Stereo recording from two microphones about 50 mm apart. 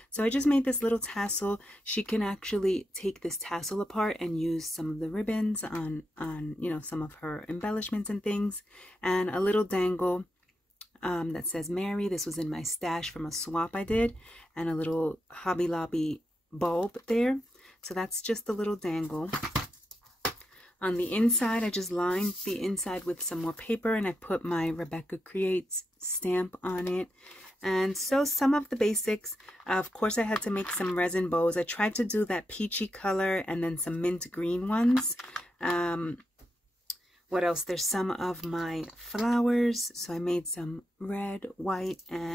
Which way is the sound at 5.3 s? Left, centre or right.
Left.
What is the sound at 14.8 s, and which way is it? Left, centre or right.
Speech, left.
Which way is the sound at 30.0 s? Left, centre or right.
Left.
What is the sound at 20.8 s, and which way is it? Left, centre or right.
Speech, left.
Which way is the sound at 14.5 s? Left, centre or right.
Centre.